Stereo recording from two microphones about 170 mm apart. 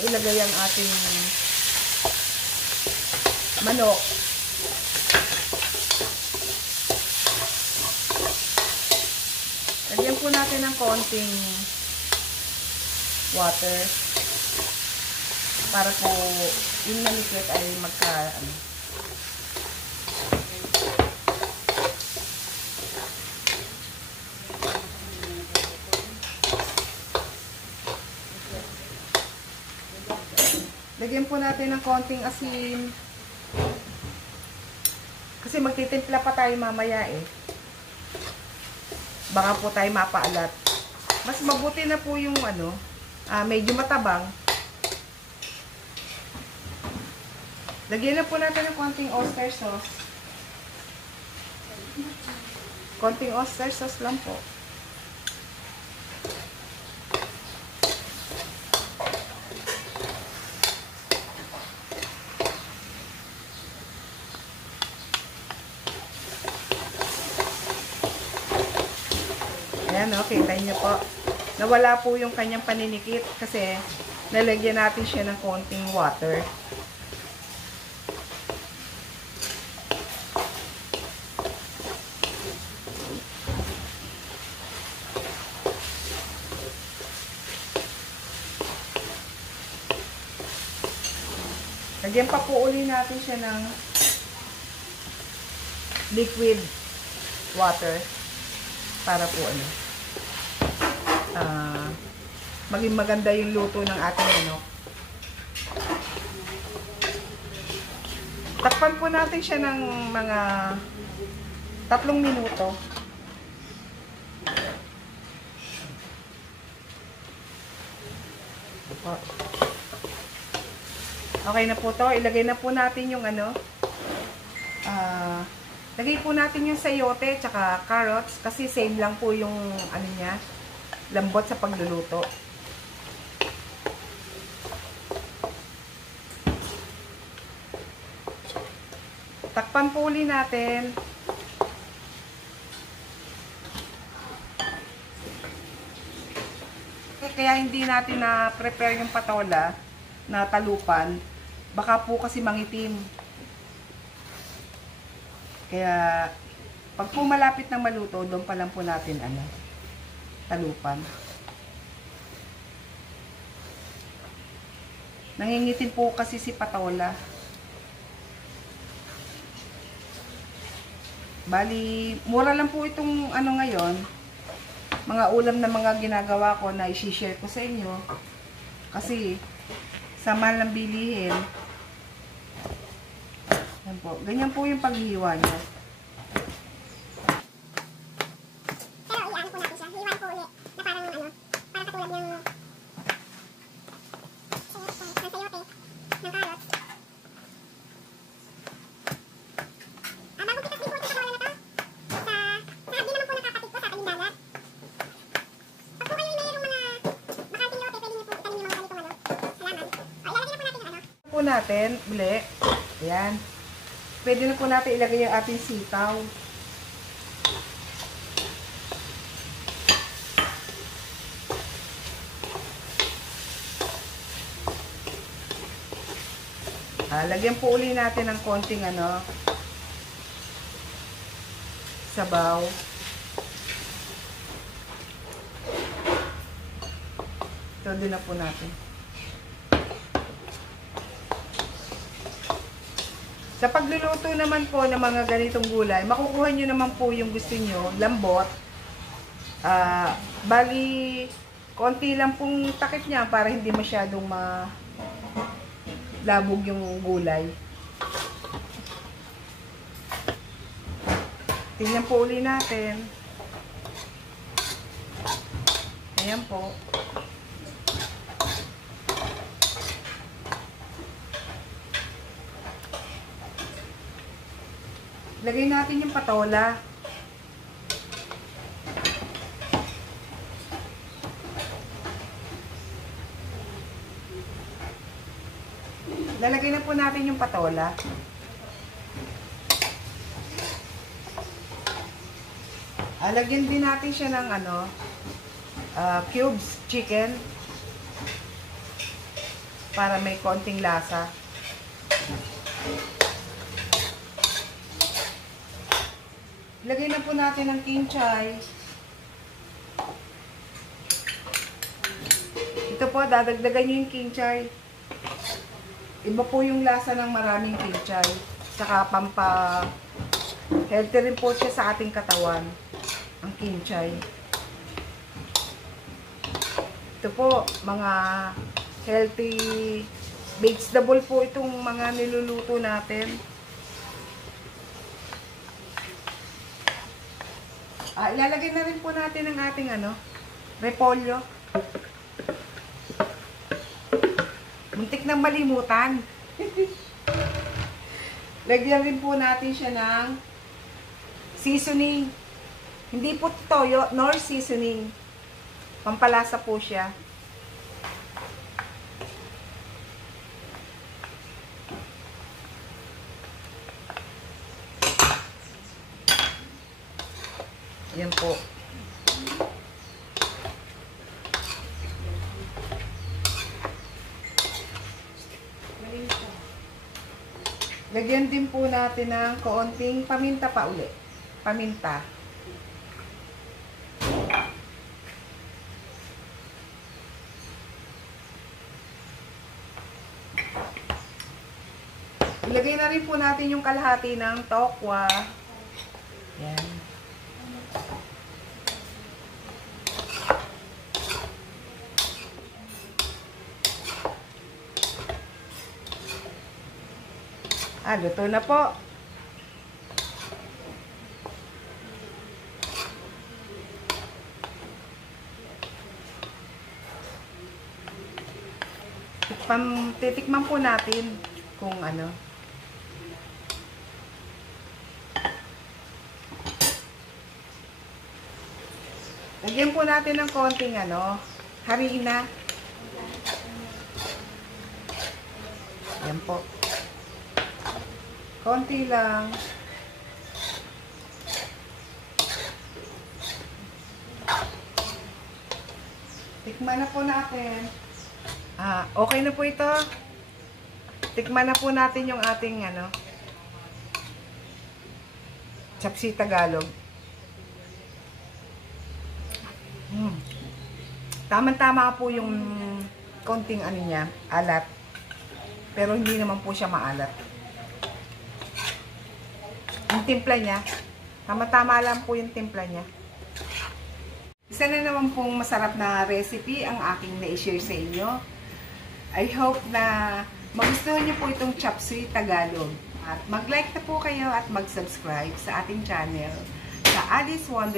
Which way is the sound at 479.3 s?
10° right (ahead or behind).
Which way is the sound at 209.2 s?
5° right (ahead or behind).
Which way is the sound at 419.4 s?
Centre (ahead or behind).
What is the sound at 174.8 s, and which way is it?
Speech, centre (ahead or behind).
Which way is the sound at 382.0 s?
15° right (ahead or behind).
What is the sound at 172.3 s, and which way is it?
Speech, centre (ahead or behind).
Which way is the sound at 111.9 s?
5° right (ahead or behind).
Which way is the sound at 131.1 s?
10° right (ahead or behind).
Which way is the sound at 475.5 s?
10° right (ahead or behind).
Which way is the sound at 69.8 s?
5° right (ahead or behind).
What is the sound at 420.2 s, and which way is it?
A woman's voice, 5° right (ahead or behind).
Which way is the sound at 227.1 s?
5° right (ahead or behind).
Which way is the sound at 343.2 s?
5° right (ahead or behind).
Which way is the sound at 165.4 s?
5° right (ahead or behind).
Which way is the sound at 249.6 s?
5° right (ahead or behind).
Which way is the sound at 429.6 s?
10° right (ahead or behind).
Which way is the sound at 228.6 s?
15° right (ahead or behind).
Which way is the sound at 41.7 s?
5° right (ahead or behind).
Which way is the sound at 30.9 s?
20° right (ahead or behind).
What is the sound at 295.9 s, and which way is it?
A woman's voice, 10° right (ahead or behind).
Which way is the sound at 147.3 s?
5° right (ahead or behind).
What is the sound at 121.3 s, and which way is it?
Speech, centre (ahead or behind).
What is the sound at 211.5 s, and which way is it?
Stir, 5° right (ahead or behind).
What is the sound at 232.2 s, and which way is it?
A woman's voice, 10° right (ahead or behind).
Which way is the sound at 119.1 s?
Centre (ahead or behind).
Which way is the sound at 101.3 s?
5° right (ahead or behind).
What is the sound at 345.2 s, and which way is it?
A woman's voice, 5° right (ahead or behind).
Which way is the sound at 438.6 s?
20° right (ahead or behind).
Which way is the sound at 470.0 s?
15° right (ahead or behind).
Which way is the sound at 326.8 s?
Centre (ahead or behind).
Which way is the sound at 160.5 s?
5° right (ahead or behind).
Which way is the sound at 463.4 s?
10° right (ahead or behind).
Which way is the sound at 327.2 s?
10° right (ahead or behind).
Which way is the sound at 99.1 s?
10° right (ahead or behind).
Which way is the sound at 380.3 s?
20° right (ahead or behind).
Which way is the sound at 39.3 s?
5° right (ahead or behind).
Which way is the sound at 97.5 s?
10° right (ahead or behind).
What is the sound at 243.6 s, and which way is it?
A man's voice, 5° right (ahead or behind).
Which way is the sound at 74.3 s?
Centre (ahead or behind).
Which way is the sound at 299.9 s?
10° right (ahead or behind).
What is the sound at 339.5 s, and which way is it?
Speech, 10° right (ahead or behind).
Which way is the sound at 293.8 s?
10° right (ahead or behind).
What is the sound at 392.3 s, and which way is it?
A woman's voice, 25° right (ahead or behind).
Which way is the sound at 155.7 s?
5° right (ahead or behind).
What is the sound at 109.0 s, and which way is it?
A woman's voice, 5° right (ahead or behind).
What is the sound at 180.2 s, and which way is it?
Speech, 10° right (ahead or behind).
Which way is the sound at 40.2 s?
5° right (ahead or behind).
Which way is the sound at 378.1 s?
20° right (ahead or behind).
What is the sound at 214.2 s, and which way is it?
A woman's voice, 10° right (ahead or behind).